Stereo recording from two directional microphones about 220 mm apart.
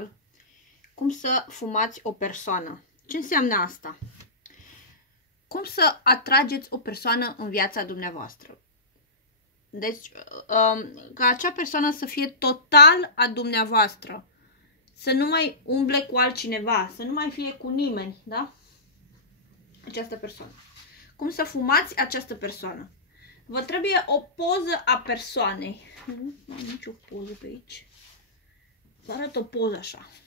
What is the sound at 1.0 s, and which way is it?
Speech, 35° left (ahead or behind).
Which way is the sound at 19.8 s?
45° left (ahead or behind).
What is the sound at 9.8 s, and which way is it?
Speech, 40° left (ahead or behind).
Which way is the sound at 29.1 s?
50° left (ahead or behind).